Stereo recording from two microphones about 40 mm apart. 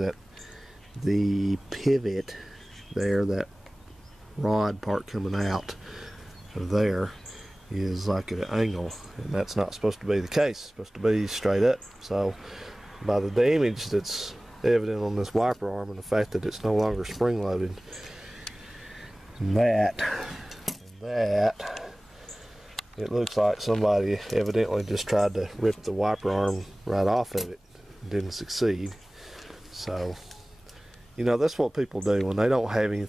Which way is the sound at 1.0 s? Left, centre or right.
Centre.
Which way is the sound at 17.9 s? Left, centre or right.
Centre.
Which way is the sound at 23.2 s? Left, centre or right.
Centre.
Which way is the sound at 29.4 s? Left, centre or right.
Centre.